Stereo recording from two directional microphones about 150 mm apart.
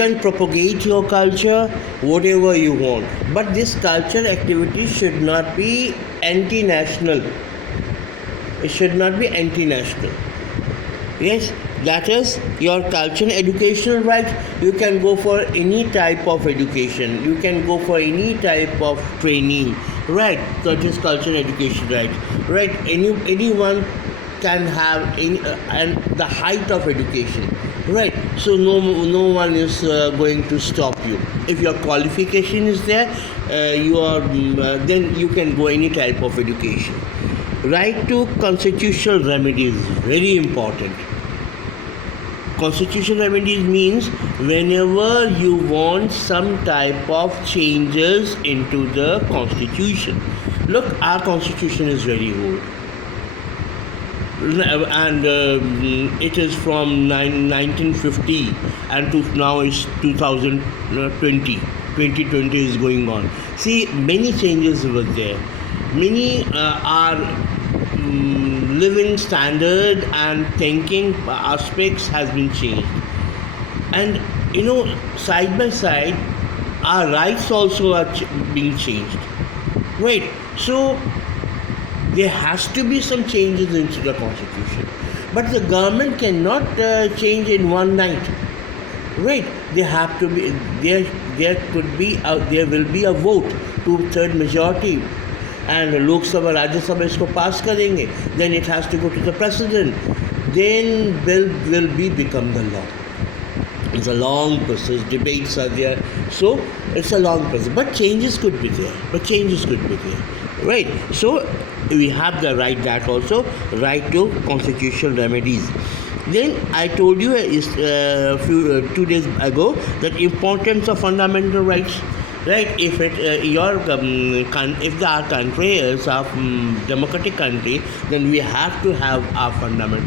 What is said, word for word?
can propagate your culture, whatever you want. But this culture activity should not be anti-national. It should not be anti-national. Yes, that is your culture and educational right. You can go for any type of education. You can go for any type of training. Right, that is culture and education right. Right, any anyone can have any, uh, and the height of education. Right, so no no one is uh, going to stop you. If your qualification is there, uh, you are uh, then you can go any type of education. Right to constitutional remedies, very important. Constitutional remedies means whenever you want some type of changes into the constitution. Look, our constitution is very old. And uh, it is from nineteen fifty and to now is two thousand twenty. twenty twenty is going on. See, many changes were there. Many uh, are um, living standard and thinking aspects has been changed. And you know, side by side, our rights also are ch- being changed. Right? So there has to be some changes into the constitution. But the government cannot uh, change in one night. Right? There have to be there. There could be a, there will be a vote, two-third majority, and Lok Sabha, Rajya Sabha isko pass karenge. Then it has to go to the president. Then bill will be become the law. It's a long process. Debates are there, so it's a long process. But changes could be there. But changes could be there. Right? So we have the right that also right to constitutional remedies. Then I told you a uh, few uh, two days ago that importance of fundamental rights. Right? If it uh, your um, con- if our country is a um, democratic country, then we have to have our fundamental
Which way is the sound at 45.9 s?
45° left (ahead or behind).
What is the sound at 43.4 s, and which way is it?
Speech, 45° left (ahead or behind).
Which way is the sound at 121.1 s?
45° left (ahead or behind).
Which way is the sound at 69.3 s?
55° left (ahead or behind).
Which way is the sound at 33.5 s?
50° left (ahead or behind).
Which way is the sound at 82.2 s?
55° left (ahead or behind).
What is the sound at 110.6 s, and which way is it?
A man's voice, 70° left (ahead or behind).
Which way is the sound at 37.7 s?
70° left (ahead or behind).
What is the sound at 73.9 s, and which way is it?
Speech, 55° left (ahead or behind).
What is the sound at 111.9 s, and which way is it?
A man's voice, 55° left (ahead or behind).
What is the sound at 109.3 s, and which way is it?
Speech, 45° right (ahead or behind).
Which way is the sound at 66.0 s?
55° left (ahead or behind).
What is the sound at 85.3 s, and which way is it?
Speech, 40° left (ahead or behind).